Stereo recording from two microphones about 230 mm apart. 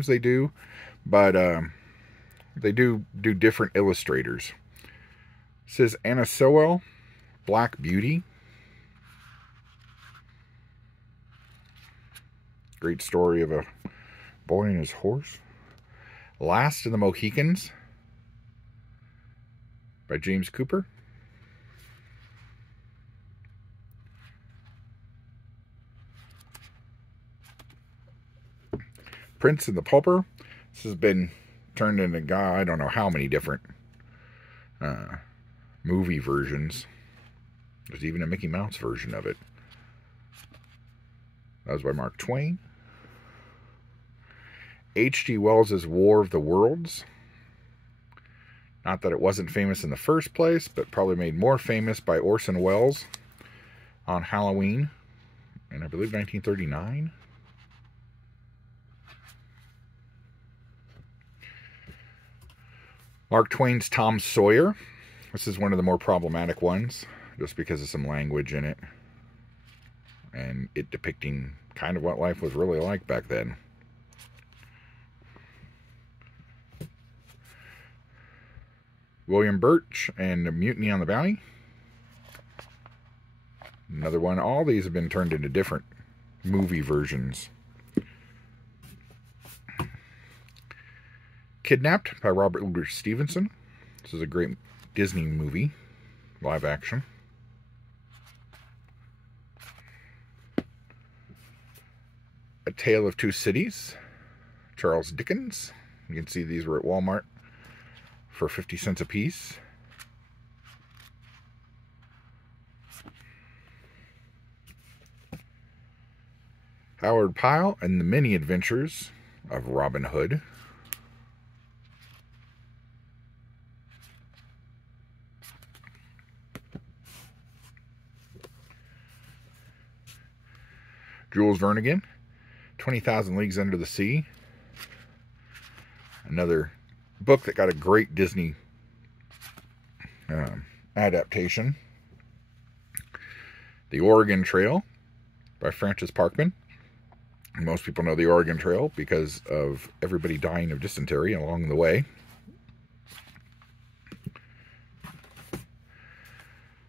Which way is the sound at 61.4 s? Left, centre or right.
Centre.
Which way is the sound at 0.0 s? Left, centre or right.
Centre.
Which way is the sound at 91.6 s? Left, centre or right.
Centre.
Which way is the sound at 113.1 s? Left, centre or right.
Right.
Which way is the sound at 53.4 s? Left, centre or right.
Centre.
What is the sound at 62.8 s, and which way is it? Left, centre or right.
Speech, centre.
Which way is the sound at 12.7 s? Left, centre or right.
Centre.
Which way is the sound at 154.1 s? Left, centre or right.
Centre.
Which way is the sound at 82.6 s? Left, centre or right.
Centre.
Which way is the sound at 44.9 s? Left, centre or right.
Centre.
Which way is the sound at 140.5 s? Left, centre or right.
Centre.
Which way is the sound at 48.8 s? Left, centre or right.
Centre.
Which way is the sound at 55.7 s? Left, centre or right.
Centre.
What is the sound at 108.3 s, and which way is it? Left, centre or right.
Speech, centre.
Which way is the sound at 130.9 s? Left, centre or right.
Centre.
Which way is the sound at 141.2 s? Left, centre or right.
Centre.